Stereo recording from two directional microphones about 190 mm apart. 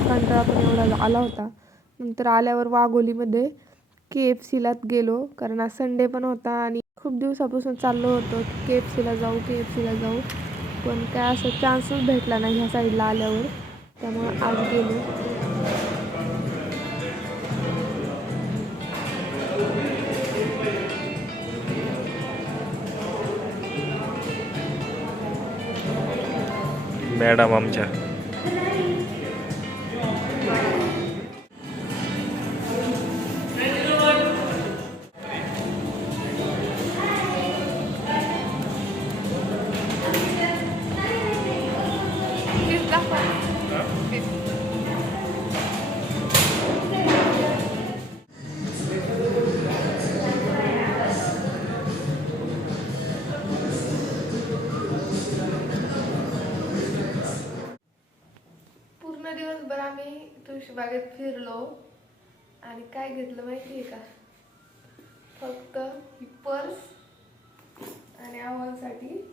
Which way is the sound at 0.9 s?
20° right (ahead or behind).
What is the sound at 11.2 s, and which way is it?
A woman's voice, 15° right (ahead or behind).